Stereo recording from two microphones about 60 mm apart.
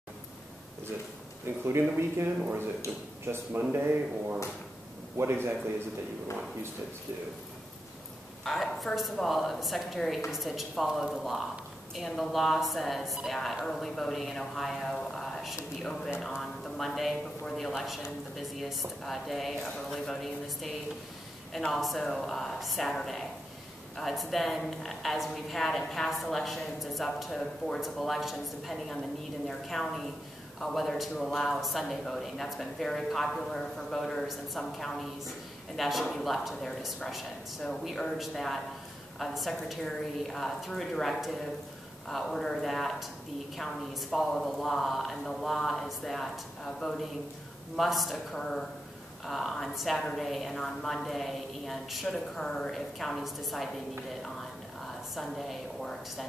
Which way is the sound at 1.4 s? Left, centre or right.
Right.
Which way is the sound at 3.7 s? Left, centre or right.
Right.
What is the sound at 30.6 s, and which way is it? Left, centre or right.
A woman's voice, centre.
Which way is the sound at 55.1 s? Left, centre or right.
Centre.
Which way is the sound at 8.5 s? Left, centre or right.
Centre.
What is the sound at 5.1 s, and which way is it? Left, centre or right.
A man's voice, right.